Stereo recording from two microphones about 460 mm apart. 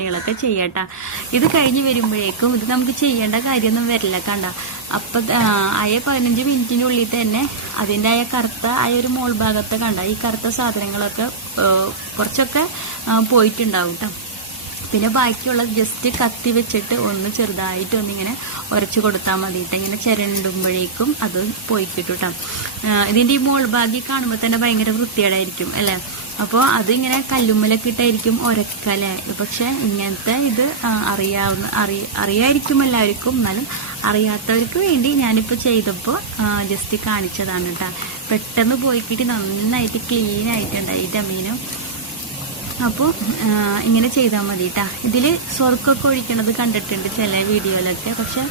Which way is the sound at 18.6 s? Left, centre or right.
Left.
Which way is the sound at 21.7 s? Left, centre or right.
Left.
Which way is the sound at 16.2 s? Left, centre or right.
Left.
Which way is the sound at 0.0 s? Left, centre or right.
Left.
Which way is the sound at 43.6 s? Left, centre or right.
Left.